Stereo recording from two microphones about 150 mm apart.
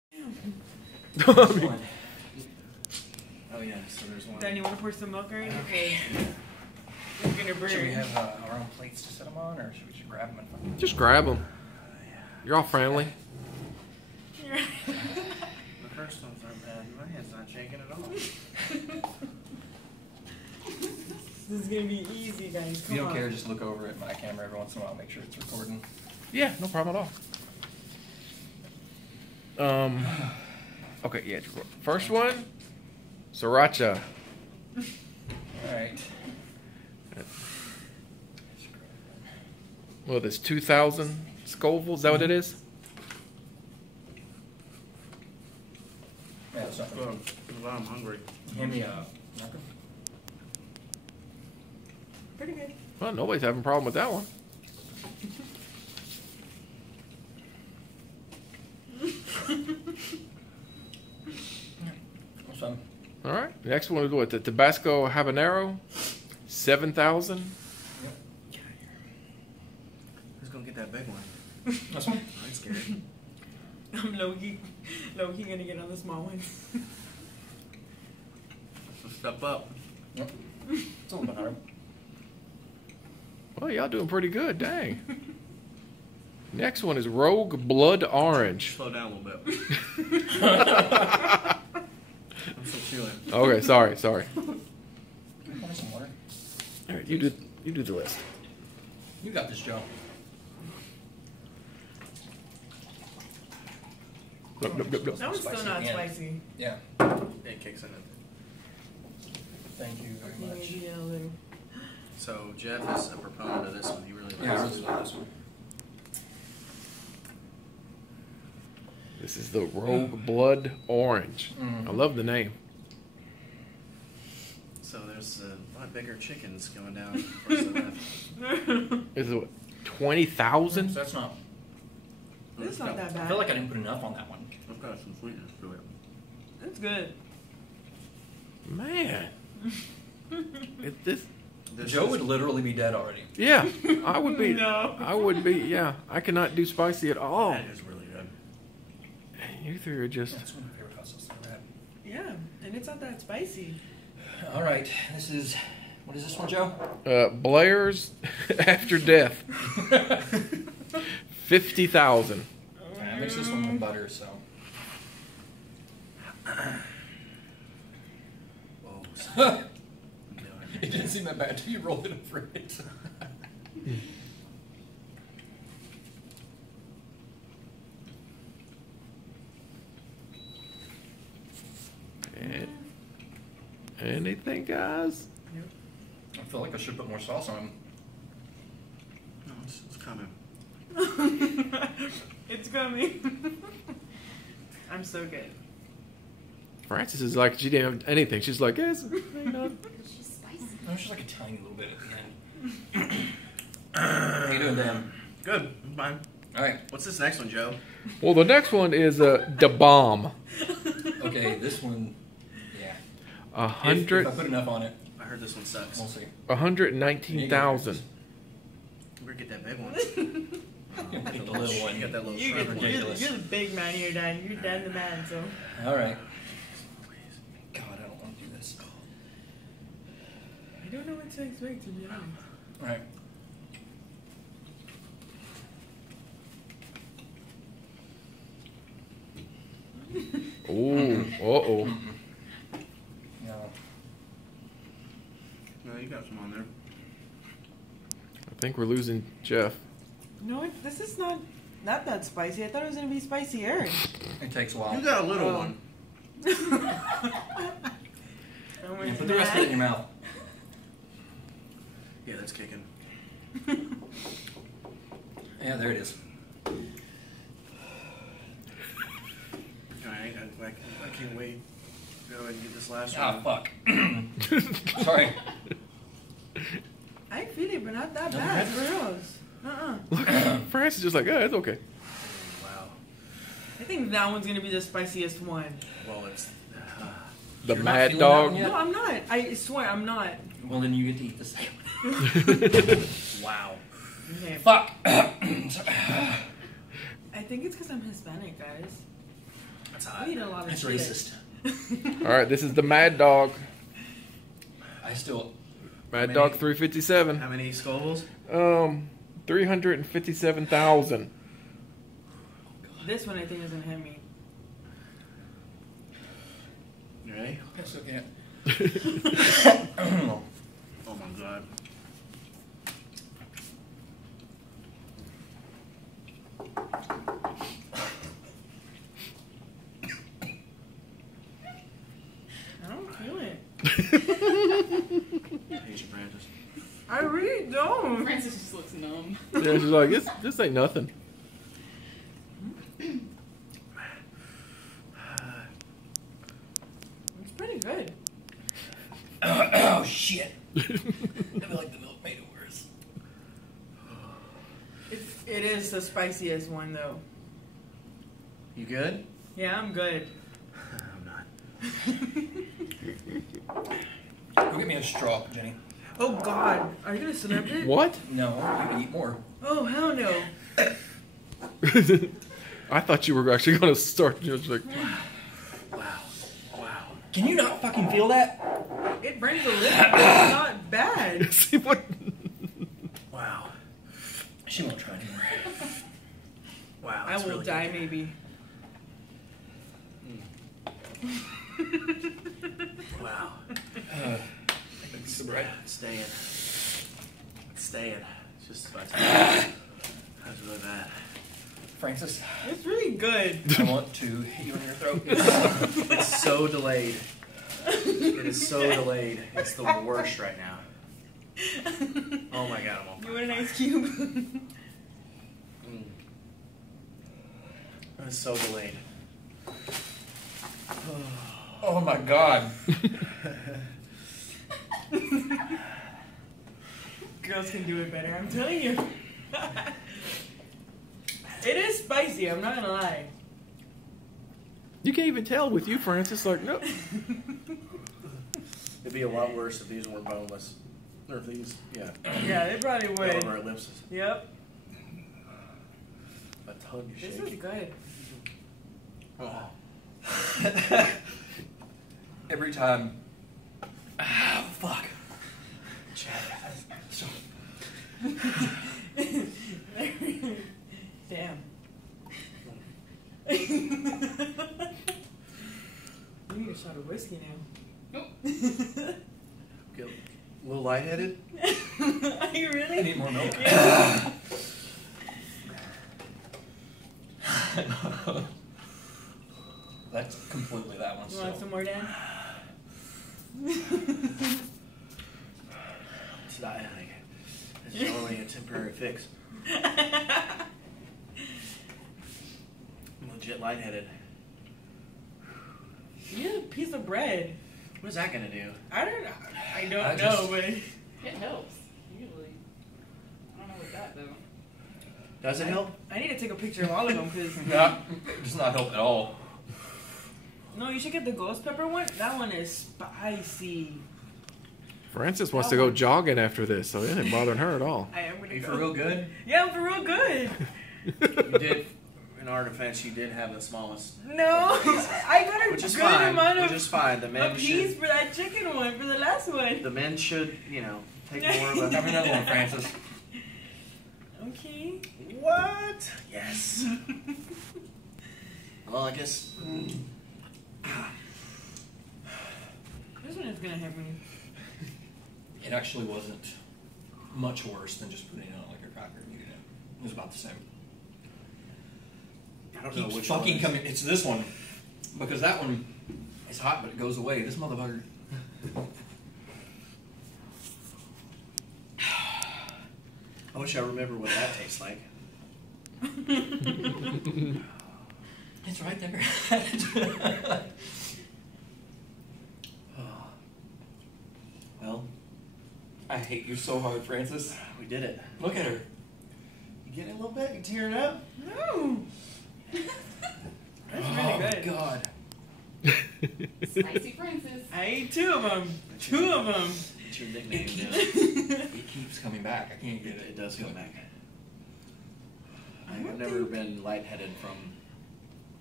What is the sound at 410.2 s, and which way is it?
Speech, 15° right (ahead or behind).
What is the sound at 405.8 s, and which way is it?
Speech, 15° left (ahead or behind).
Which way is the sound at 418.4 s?
25° right (ahead or behind).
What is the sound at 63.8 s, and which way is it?
Speech, 5° left (ahead or behind).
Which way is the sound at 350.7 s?
25° left (ahead or behind).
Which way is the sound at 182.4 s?
20° left (ahead or behind).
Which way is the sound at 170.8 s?
35° right (ahead or behind).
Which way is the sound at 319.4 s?
30° right (ahead or behind).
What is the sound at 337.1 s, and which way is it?
A woman's voice, 10° right (ahead or behind).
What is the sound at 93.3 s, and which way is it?
Speech, 10° left (ahead or behind).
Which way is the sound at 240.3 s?
10° left (ahead or behind).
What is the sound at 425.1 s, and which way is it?
Laughter, 20° left (ahead or behind).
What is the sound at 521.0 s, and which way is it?
Speech, 20° left (ahead or behind).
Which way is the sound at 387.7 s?
5° left (ahead or behind).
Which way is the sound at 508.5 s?
25° right (ahead or behind).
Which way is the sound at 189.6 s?
Centre (ahead or behind).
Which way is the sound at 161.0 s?
5° left (ahead or behind).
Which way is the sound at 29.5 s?
Centre (ahead or behind).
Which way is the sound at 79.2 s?
15° right (ahead or behind).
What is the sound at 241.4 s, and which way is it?
Speech, 5° left (ahead or behind).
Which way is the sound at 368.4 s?
40° right (ahead or behind).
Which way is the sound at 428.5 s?
15° left (ahead or behind).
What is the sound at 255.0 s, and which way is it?
Speech, centre (ahead or behind).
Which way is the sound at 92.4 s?
10° left (ahead or behind).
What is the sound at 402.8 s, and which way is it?
Speech, 10° left (ahead or behind).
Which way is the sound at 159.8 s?
35° right (ahead or behind).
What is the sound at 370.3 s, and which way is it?
Speech, 25° right (ahead or behind).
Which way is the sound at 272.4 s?
10° right (ahead or behind).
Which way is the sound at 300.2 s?
10° left (ahead or behind).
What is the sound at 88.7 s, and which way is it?
Speech, 15° right (ahead or behind).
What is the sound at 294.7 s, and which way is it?
Speech, 30° right (ahead or behind).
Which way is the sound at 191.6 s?
15° left (ahead or behind).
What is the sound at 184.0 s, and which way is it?
Speech, 15° left (ahead or behind).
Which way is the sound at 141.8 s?
30° right (ahead or behind).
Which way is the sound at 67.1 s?
25° left (ahead or behind).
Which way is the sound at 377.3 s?
30° right (ahead or behind).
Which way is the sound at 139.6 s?
5° left (ahead or behind).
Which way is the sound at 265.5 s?
35° right (ahead or behind).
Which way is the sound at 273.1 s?
40° right (ahead or behind).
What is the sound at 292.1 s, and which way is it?
Speech, 10° left (ahead or behind).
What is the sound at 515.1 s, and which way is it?
Speech, 25° left (ahead or behind).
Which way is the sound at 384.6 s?
45° right (ahead or behind).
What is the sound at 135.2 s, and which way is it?
A man's voice, 15° right (ahead or behind).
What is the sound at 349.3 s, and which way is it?
Burping, 40° right (ahead or behind).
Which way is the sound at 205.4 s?
5° right (ahead or behind).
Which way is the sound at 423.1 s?
15° right (ahead or behind).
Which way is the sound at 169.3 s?
35° right (ahead or behind).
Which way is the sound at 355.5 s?
20° left (ahead or behind).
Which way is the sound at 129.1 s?
5° right (ahead or behind).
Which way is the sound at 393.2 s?
30° right (ahead or behind).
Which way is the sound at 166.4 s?
15° right (ahead or behind).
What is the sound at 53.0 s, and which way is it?
Speech, 10° left (ahead or behind).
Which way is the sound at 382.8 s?
15° left (ahead or behind).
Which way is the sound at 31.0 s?
Centre (ahead or behind).